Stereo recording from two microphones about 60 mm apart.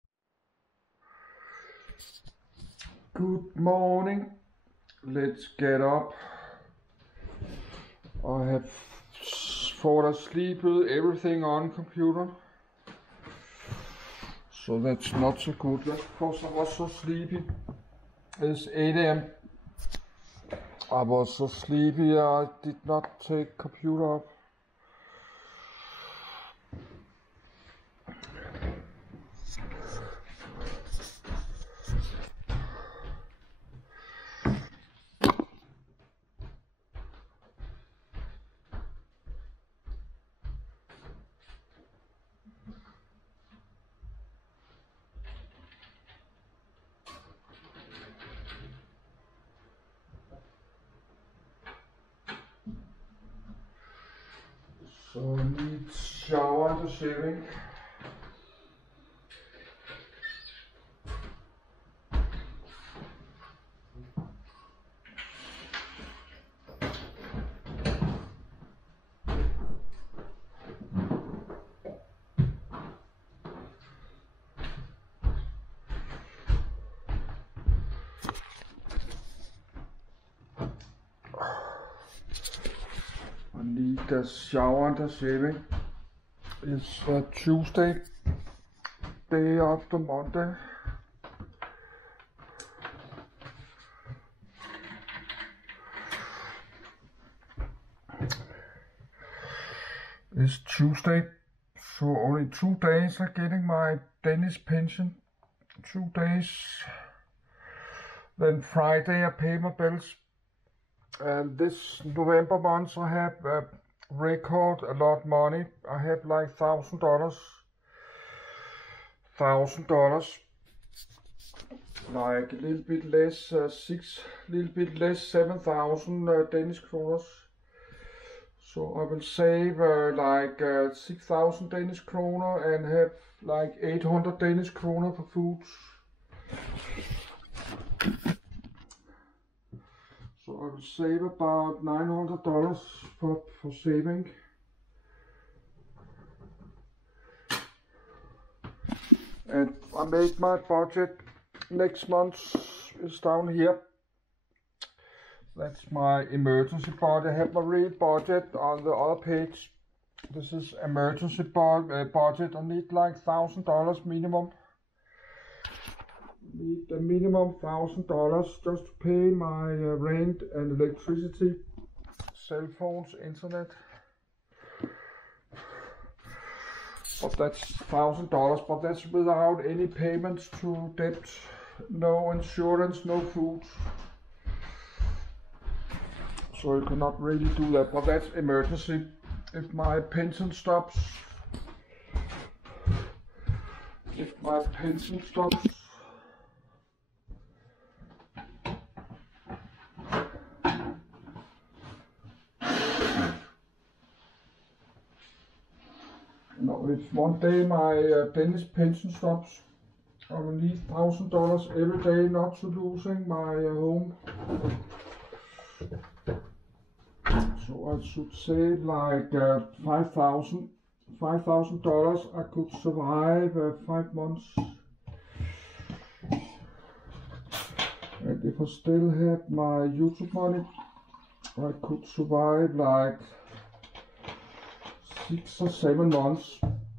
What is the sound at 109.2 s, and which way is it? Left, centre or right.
Speech, right.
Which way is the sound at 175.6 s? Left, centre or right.
Right.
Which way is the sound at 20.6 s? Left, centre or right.
Right.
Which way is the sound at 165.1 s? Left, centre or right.
Right.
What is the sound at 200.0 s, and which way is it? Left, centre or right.
Cupboard open or close, centre.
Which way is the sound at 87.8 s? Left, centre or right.
Right.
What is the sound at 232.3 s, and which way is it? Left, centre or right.
Speech, right.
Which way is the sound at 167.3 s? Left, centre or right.
Centre.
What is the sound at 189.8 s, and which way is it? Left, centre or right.
Speech, centre.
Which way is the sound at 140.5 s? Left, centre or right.
Right.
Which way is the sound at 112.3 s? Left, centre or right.
Centre.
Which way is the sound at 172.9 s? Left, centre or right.
Right.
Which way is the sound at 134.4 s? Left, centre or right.
Centre.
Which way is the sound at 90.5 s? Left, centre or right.
Right.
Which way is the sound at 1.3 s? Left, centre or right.
Right.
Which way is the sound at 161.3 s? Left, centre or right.
Right.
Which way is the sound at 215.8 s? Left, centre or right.
Right.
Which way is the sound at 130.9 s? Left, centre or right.
Centre.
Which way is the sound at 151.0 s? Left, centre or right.
Right.